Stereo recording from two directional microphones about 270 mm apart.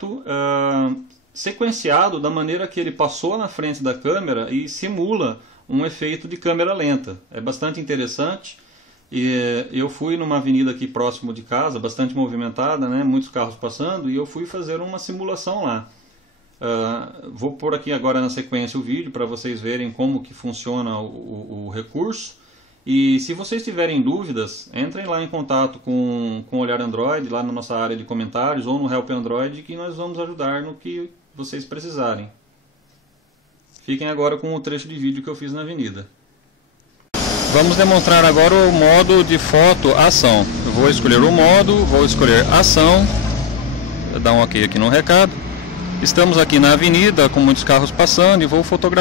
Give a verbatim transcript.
uh, sequenciado da maneira que ele passou na frente da câmera e simula um efeito de câmera lenta. É bastante interessante. E eu fui numa avenida aqui próximo de casa, bastante movimentada, né, muitos carros passando, e eu fui fazer uma simulação lá. Uh, vou pôr aqui agora na sequência o vídeo para vocês verem como que funciona o, o, o recurso. E se vocês tiverem dúvidas, entrem lá em contato com, com o Olhar Android, lá na nossa área de comentários, ou no Help Android, que nós vamos ajudar no que vocês precisarem. Fiquem agora com o trecho de vídeo que eu fiz na avenida. Vamos demonstrar agora o modo de foto ação. Eu vou escolher o modo, vou escolher ação, vou dar um ok aqui no recado. Estamos aqui na avenida com muitos carros passando e vou fotografar.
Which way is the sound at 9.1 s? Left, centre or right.
Right.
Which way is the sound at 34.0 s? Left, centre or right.
Right.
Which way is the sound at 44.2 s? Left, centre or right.
Left.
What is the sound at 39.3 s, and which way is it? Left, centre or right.
Speech, left.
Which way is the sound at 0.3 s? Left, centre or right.
Right.